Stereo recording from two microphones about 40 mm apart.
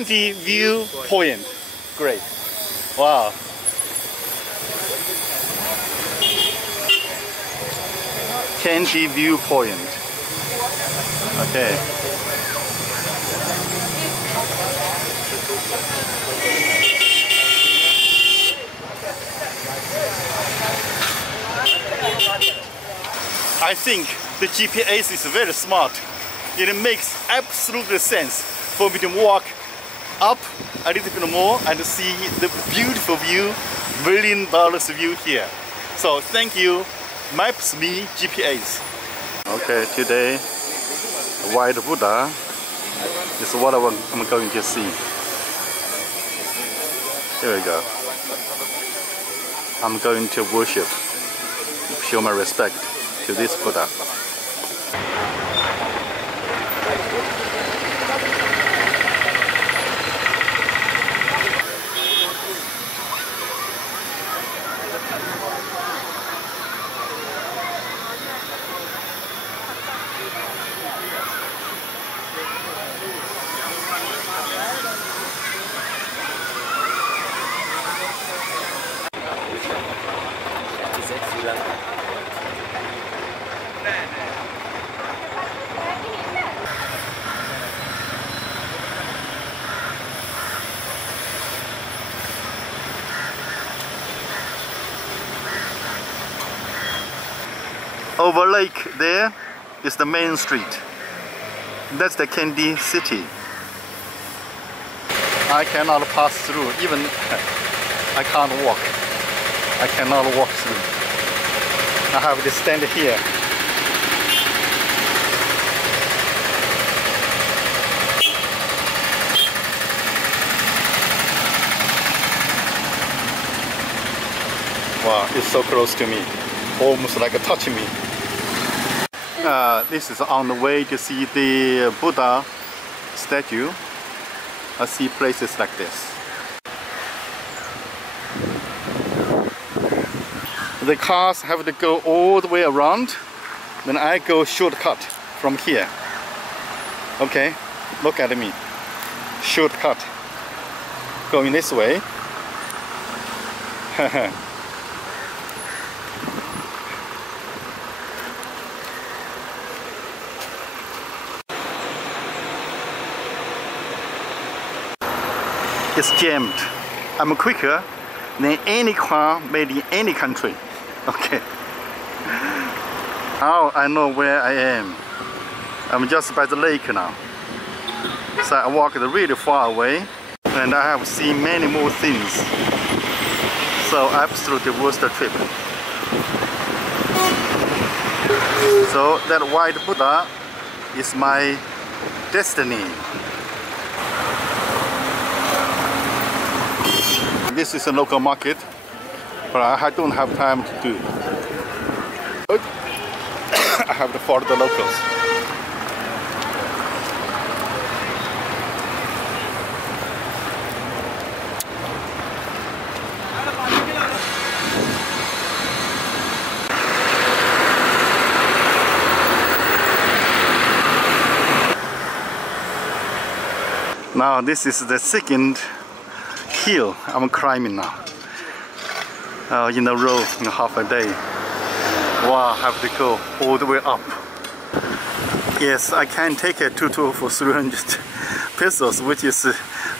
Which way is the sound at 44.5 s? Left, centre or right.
Centre.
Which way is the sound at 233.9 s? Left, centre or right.
Centre.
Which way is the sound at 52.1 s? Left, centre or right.
Centre.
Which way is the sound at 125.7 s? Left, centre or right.
Centre.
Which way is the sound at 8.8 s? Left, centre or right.
Centre.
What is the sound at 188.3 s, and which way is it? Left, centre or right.
Speech, centre.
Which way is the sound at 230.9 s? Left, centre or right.
Centre.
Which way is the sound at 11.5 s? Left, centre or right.
Centre.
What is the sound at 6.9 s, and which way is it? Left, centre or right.
Vehicle, centre.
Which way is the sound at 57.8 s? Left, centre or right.
Centre.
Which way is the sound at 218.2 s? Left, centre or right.
Left.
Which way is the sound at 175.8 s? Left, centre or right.
Centre.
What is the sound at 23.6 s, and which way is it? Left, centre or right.
Speech, centre.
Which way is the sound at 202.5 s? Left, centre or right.
Centre.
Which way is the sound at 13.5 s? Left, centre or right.
Centre.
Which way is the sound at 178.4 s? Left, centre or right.
Centre.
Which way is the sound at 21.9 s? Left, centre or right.
Centre.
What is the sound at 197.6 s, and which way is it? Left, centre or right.
Speech, centre.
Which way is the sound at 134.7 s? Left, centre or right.
Centre.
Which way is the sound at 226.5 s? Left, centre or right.
Centre.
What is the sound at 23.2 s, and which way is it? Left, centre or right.
Vehicle, left.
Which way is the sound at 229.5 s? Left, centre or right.
Centre.